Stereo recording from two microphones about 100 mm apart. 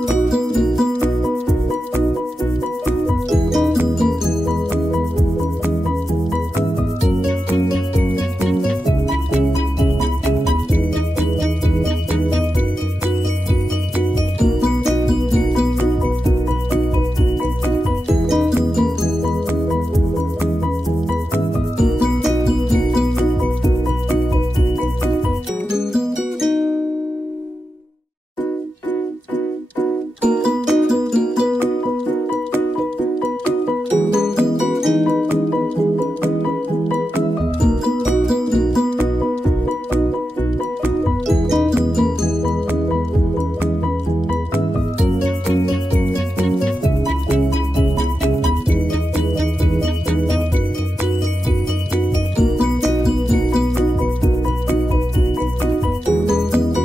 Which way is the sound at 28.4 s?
20° left (ahead or behind).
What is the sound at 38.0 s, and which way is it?
Music, 5° right (ahead or behind).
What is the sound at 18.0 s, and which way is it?
Music, centre (ahead or behind).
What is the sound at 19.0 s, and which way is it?
Music, centre (ahead or behind).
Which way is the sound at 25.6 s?
5° right (ahead or behind).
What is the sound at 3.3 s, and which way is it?
Music, centre (ahead or behind).